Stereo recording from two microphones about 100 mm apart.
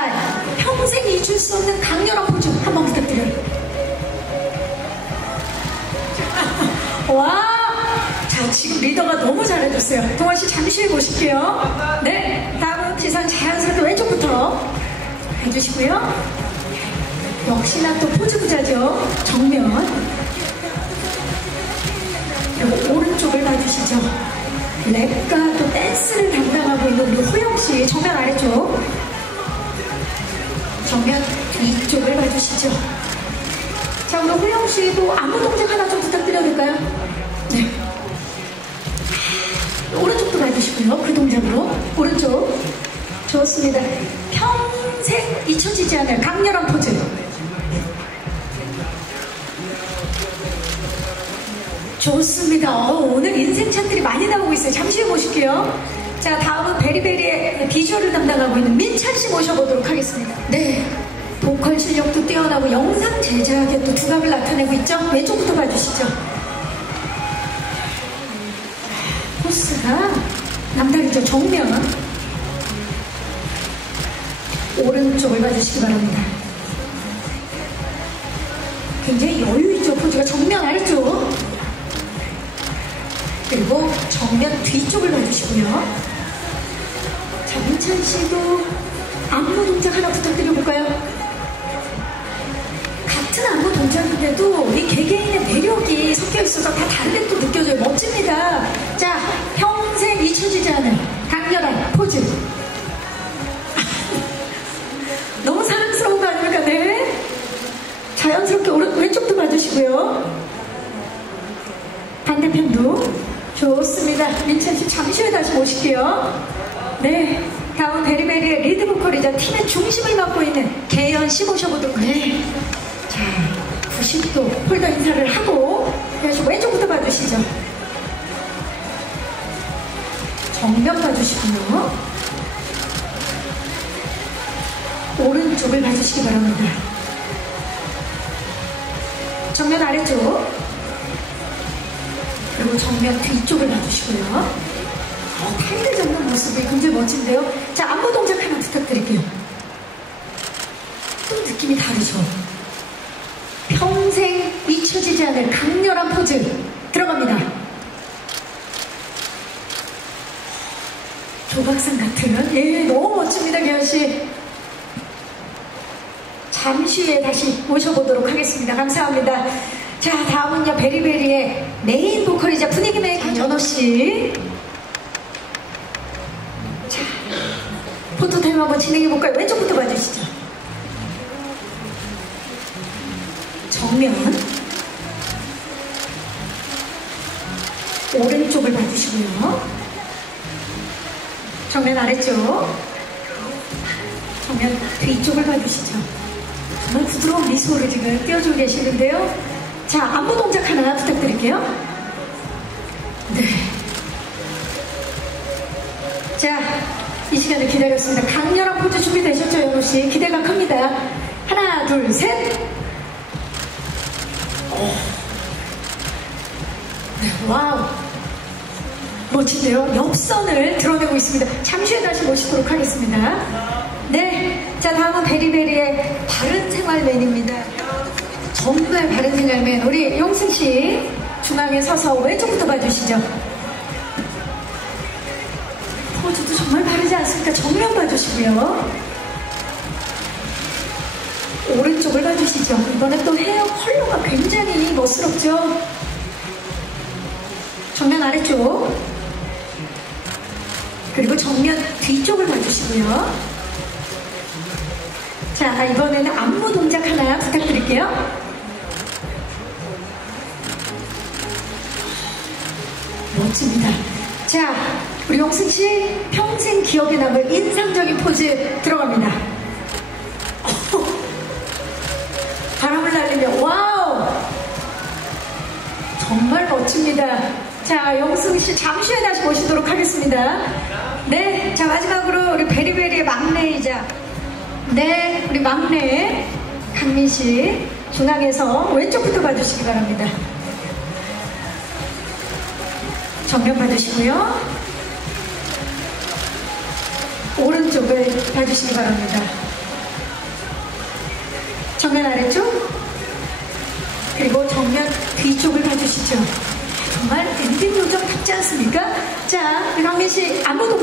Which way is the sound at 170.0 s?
15° left (ahead or behind).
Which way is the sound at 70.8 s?
20° left (ahead or behind).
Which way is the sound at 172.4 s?
10° left (ahead or behind).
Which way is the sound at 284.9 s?
5° left (ahead or behind).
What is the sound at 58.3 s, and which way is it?
A woman's voice, 15° left (ahead or behind).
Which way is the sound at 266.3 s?
20° left (ahead or behind).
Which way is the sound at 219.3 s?
20° left (ahead or behind).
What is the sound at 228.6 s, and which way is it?
A woman's voice, 10° left (ahead or behind).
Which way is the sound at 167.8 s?
20° left (ahead or behind).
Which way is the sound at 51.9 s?
20° left (ahead or behind).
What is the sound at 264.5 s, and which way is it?
A woman's voice, 20° left (ahead or behind).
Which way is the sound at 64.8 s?
20° left (ahead or behind).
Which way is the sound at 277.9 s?
20° left (ahead or behind).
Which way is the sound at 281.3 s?
20° left (ahead or behind).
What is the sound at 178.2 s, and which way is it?
A woman's voice, 15° left (ahead or behind).